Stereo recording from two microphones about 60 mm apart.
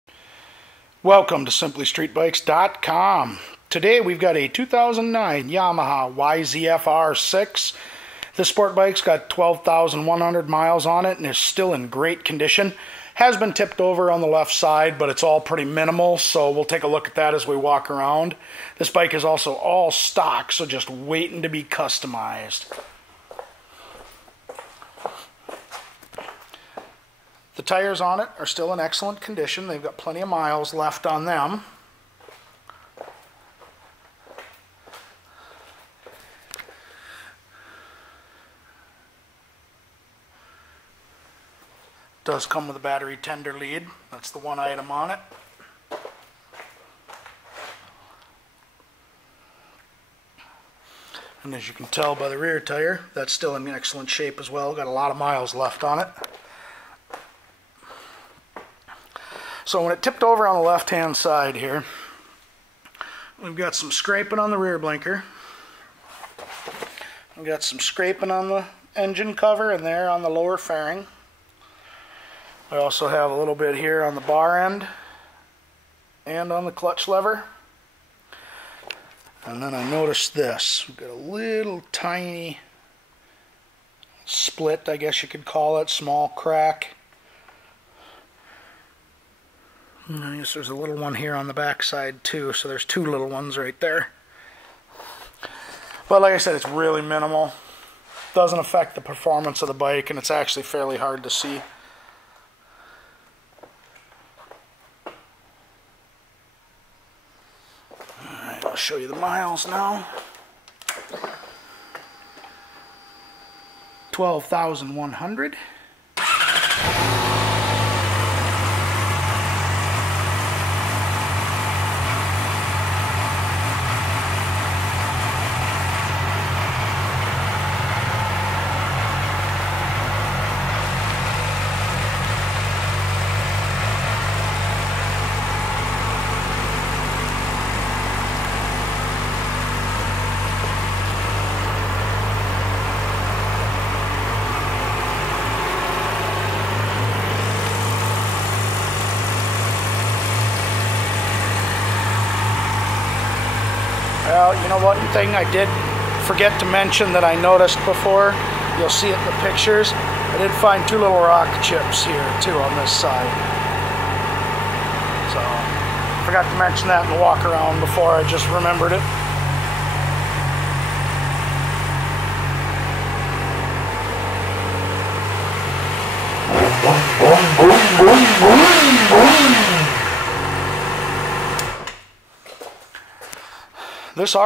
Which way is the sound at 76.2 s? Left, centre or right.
Right.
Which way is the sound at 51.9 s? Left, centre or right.
Centre.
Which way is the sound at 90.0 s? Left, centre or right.
Left.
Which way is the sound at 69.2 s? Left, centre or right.
Centre.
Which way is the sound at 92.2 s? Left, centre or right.
Left.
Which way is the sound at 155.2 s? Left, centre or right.
Centre.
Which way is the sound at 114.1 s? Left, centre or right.
Right.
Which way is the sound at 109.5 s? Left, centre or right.
Right.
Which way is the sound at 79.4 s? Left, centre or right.
Centre.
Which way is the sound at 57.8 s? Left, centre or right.
Centre.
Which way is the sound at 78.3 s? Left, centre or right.
Right.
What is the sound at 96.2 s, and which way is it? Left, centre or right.
Speech, right.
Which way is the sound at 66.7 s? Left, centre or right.
Centre.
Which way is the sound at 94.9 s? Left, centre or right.
Left.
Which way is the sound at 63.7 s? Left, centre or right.
Centre.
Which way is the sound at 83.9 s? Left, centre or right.
Centre.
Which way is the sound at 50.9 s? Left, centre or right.
Centre.